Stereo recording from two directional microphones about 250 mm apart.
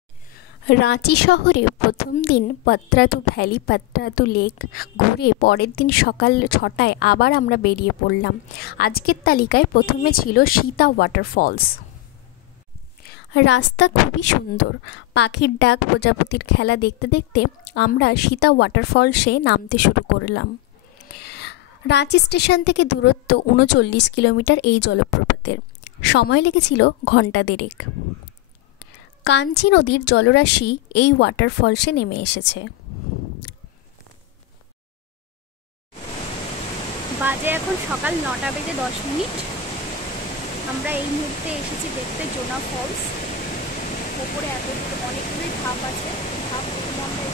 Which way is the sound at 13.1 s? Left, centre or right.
Left.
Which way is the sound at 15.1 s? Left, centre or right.
Left.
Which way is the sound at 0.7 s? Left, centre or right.
Left.